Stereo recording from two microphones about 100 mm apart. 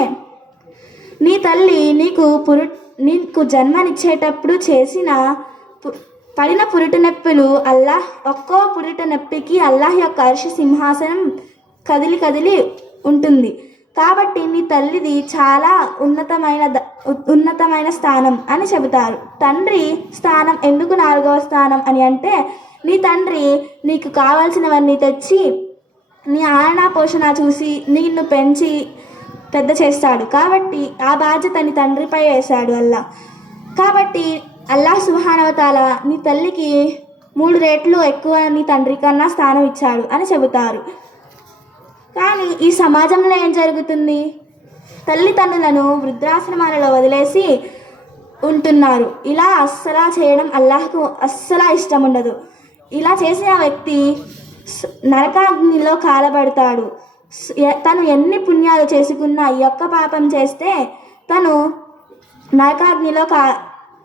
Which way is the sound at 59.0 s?
45° left (ahead or behind).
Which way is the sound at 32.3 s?
40° left (ahead or behind).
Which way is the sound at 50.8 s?
45° left (ahead or behind).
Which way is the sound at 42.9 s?
45° left (ahead or behind).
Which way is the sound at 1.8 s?
50° left (ahead or behind).